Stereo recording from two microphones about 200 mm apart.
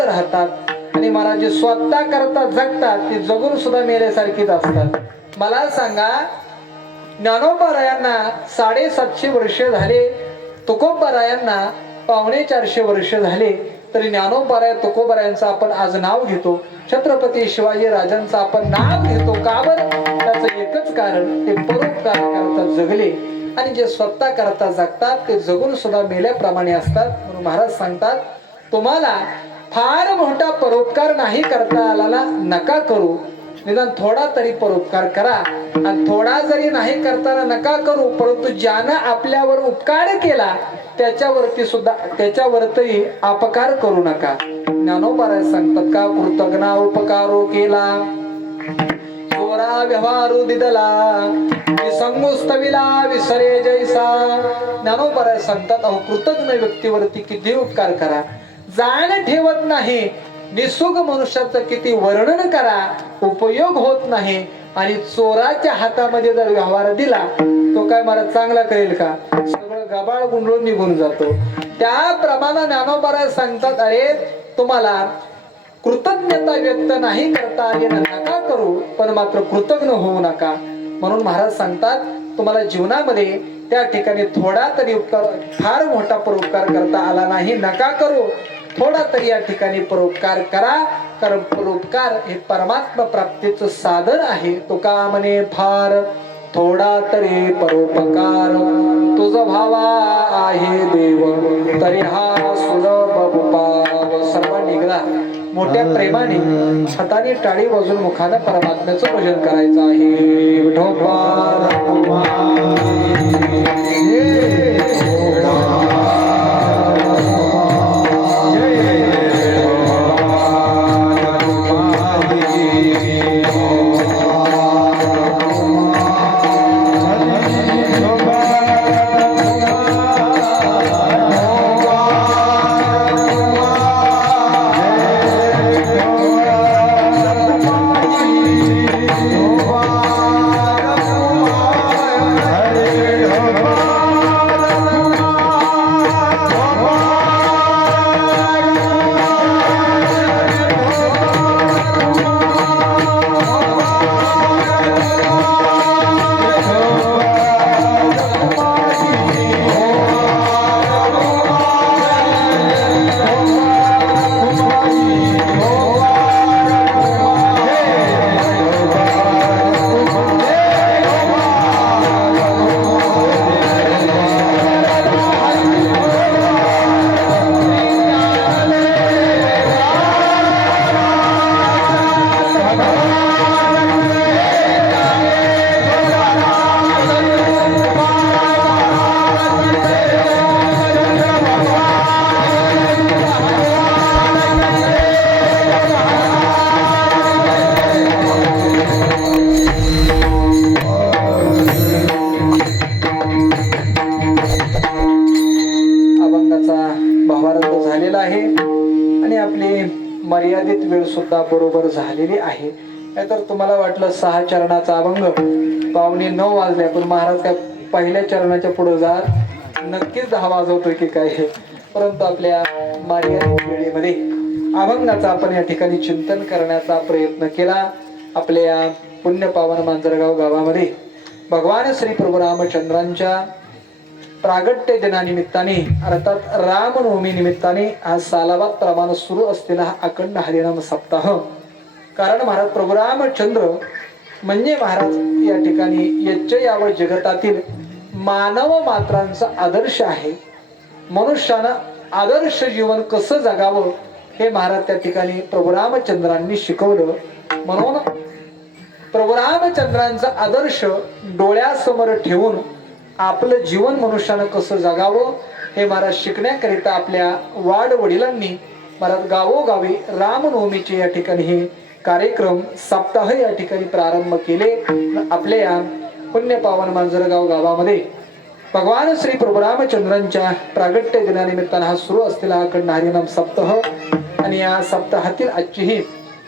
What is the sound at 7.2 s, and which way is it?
Music, 15° left (ahead or behind).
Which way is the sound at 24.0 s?
15° left (ahead or behind).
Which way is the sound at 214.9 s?
20° left (ahead or behind).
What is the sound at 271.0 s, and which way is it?
Speech, 15° left (ahead or behind).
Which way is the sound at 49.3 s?
15° left (ahead or behind).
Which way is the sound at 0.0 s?
15° left (ahead or behind).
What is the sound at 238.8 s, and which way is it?
Speech, 15° left (ahead or behind).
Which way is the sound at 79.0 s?
15° left (ahead or behind).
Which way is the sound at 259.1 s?
15° left (ahead or behind).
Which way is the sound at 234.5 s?
15° left (ahead or behind).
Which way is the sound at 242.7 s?
15° left (ahead or behind).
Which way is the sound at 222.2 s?
15° left (ahead or behind).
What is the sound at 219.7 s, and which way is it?
Speech, 15° left (ahead or behind).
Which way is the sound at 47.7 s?
15° left (ahead or behind).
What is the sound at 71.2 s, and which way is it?
Music, 20° left (ahead or behind).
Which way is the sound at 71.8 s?
15° left (ahead or behind).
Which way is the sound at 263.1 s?
15° left (ahead or behind).